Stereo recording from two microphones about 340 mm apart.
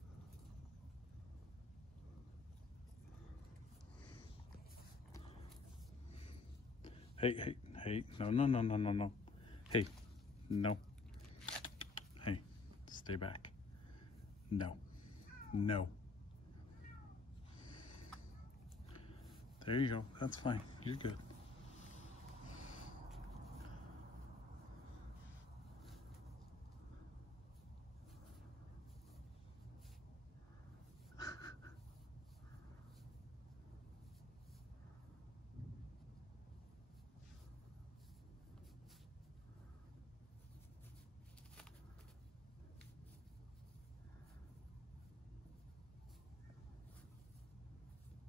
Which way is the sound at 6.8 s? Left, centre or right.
Centre.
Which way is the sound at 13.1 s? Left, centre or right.
Centre.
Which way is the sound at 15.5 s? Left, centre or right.
Centre.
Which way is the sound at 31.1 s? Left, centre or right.
Centre.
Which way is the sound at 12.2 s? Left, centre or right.
Centre.